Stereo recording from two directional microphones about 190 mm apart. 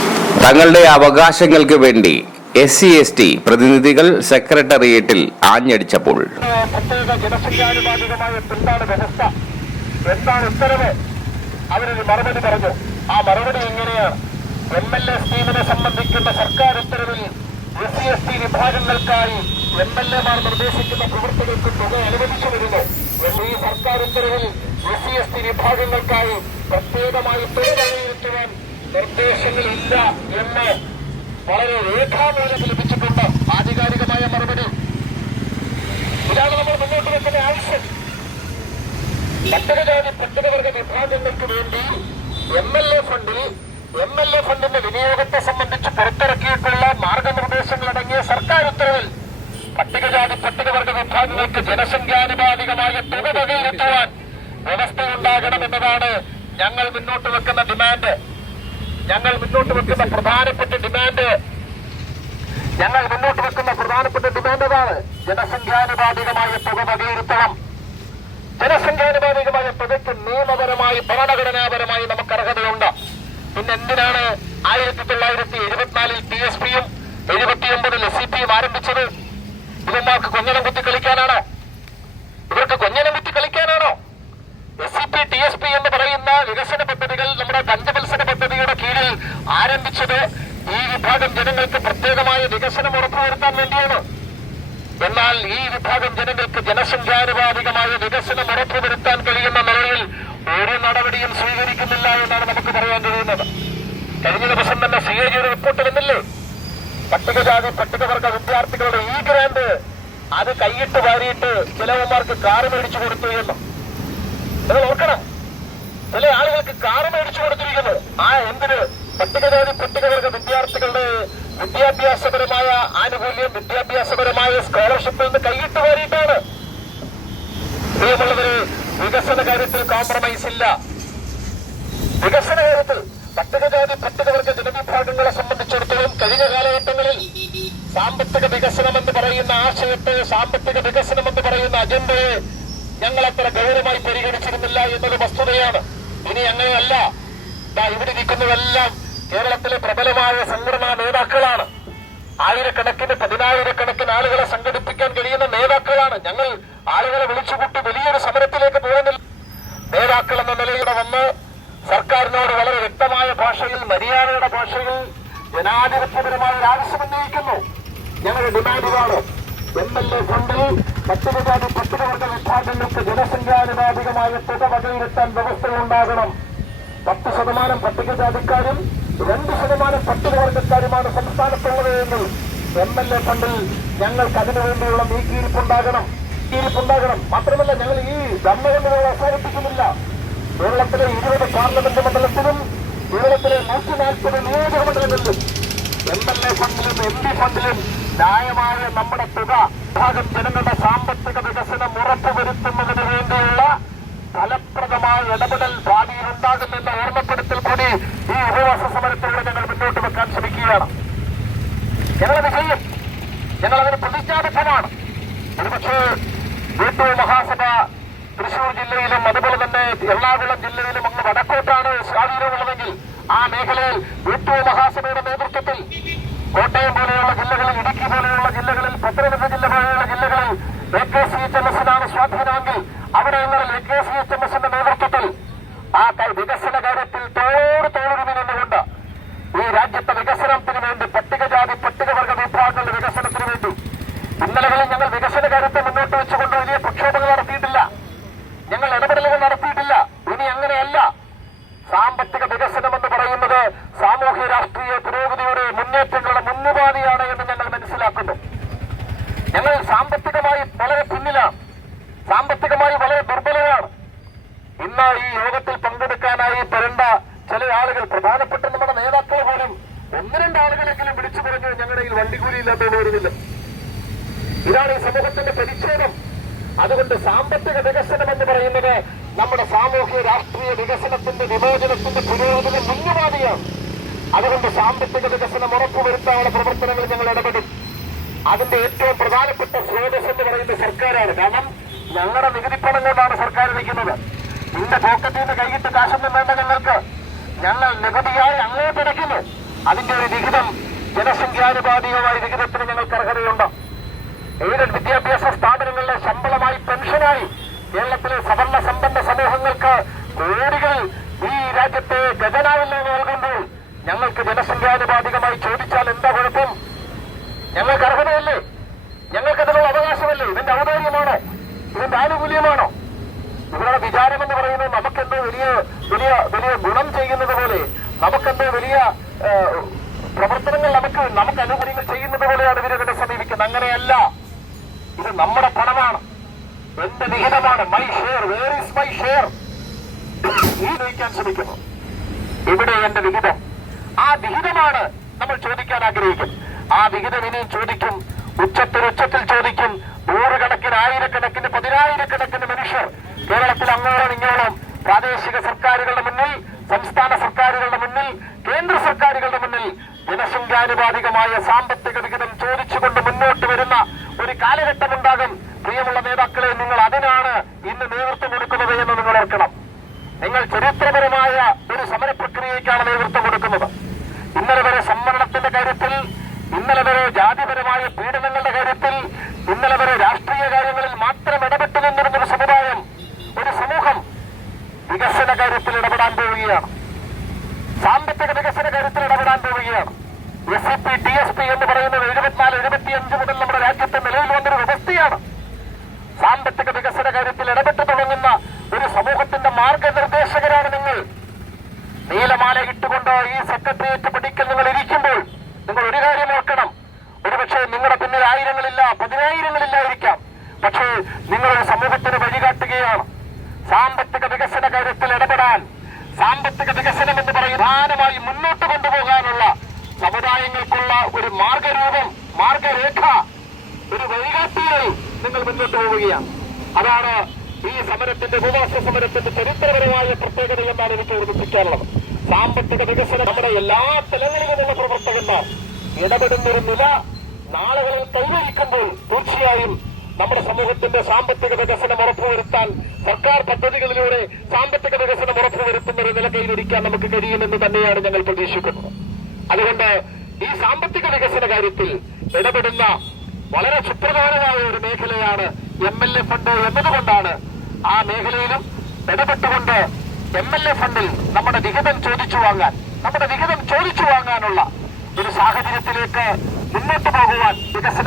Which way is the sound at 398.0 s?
Centre (ahead or behind).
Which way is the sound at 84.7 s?
Centre (ahead or behind).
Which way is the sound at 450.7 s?
25° right (ahead or behind).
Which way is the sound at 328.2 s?
Centre (ahead or behind).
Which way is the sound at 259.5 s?
Centre (ahead or behind).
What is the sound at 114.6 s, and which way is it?
Speech, 5° left (ahead or behind).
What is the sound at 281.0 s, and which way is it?
Vehicle, 35° right (ahead or behind).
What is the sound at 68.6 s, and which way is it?
Speech, 5° right (ahead or behind).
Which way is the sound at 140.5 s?
35° right (ahead or behind).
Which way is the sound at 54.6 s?
5° right (ahead or behind).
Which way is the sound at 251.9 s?
Centre (ahead or behind).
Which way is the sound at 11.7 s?
5° left (ahead or behind).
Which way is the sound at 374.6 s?
Centre (ahead or behind).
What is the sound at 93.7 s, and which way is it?
Vehicle, 10° left (ahead or behind).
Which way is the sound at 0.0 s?
Centre (ahead or behind).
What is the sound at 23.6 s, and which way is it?
Speech, 30° right (ahead or behind).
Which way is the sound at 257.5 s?
Centre (ahead or behind).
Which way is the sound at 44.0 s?
35° right (ahead or behind).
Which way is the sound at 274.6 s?
50° right (ahead or behind).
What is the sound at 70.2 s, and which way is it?
A man's voice, 20° left (ahead or behind).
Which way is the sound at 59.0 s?
5° right (ahead or behind).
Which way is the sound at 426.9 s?
25° right (ahead or behind).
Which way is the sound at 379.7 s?
Centre (ahead or behind).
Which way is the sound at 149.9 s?
5° left (ahead or behind).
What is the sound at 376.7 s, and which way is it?
Speech, centre (ahead or behind).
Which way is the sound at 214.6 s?
Centre (ahead or behind).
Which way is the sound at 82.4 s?
Centre (ahead or behind).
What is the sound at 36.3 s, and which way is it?
Speech, 30° right (ahead or behind).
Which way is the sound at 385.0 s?
Centre (ahead or behind).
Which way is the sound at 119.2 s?
Centre (ahead or behind).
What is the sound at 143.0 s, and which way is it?
Speech, 35° right (ahead or behind).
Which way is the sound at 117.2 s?
5° left (ahead or behind).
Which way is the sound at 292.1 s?
15° right (ahead or behind).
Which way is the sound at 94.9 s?
Centre (ahead or behind).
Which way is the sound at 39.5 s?
40° right (ahead or behind).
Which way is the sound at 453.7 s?
30° right (ahead or behind).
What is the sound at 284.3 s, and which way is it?
A man's voice, 30° right (ahead or behind).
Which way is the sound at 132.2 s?
10° right (ahead or behind).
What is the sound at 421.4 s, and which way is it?
Radio, 15° right (ahead or behind).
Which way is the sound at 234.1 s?
5° left (ahead or behind).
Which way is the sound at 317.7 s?
Centre (ahead or behind).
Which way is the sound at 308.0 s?
Centre (ahead or behind).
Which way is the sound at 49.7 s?
10° right (ahead or behind).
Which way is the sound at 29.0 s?
35° right (ahead or behind).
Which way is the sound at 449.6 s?
30° right (ahead or behind).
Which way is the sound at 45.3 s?
15° right (ahead or behind).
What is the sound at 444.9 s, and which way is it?
Speech, 30° right (ahead or behind).